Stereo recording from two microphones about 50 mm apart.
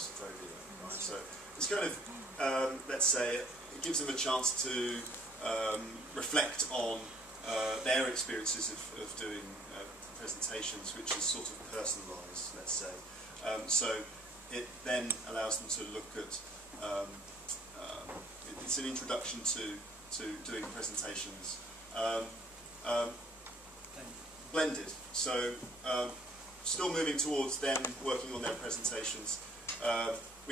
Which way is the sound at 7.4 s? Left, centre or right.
Centre.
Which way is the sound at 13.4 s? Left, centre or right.
Centre.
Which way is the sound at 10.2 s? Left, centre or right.
Centre.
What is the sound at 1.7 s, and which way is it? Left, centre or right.
Speech, centre.